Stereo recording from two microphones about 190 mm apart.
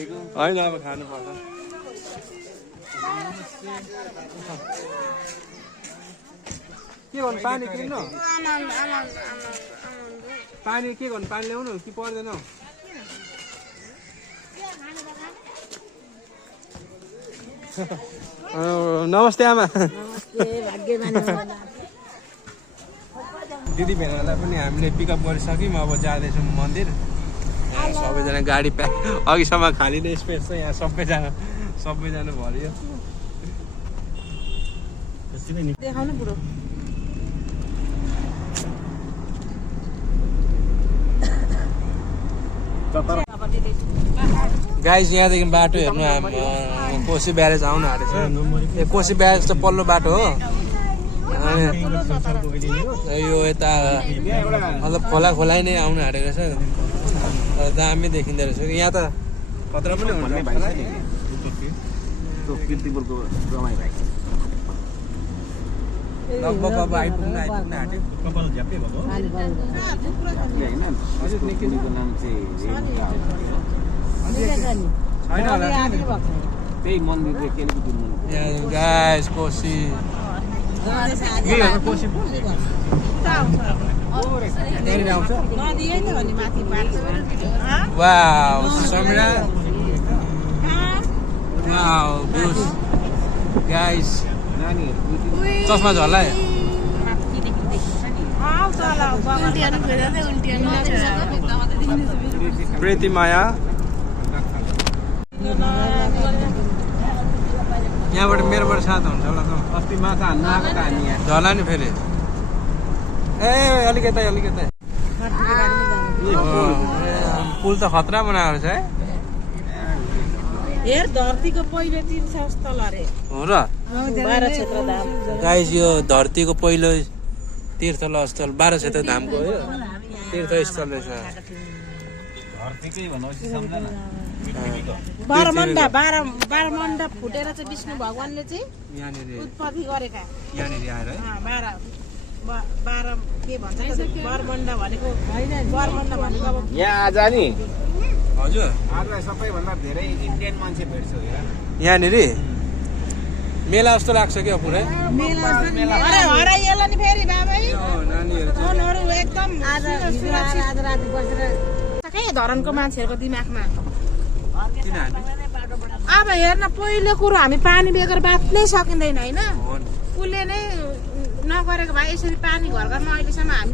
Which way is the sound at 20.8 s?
50° left (ahead or behind).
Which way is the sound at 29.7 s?
40° right (ahead or behind).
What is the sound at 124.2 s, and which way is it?
Speech, 40° left (ahead or behind).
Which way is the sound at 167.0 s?
20° left (ahead or behind).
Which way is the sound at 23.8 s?
15° right (ahead or behind).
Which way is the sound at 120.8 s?
45° right (ahead or behind).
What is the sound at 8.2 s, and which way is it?
Speech, 55° right (ahead or behind).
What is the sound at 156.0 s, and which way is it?
Speech, 50° right (ahead or behind).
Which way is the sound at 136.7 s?
25° right (ahead or behind).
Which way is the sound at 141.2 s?
25° right (ahead or behind).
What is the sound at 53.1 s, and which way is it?
A man's voice, 35° right (ahead or behind).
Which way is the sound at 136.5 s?
50° right (ahead or behind).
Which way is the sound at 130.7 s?
15° right (ahead or behind).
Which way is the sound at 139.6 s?
20° right (ahead or behind).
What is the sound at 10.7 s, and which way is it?
Speech, 30° right (ahead or behind).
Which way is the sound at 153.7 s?
30° right (ahead or behind).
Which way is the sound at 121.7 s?
35° right (ahead or behind).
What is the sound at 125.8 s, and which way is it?
Speech, 40° right (ahead or behind).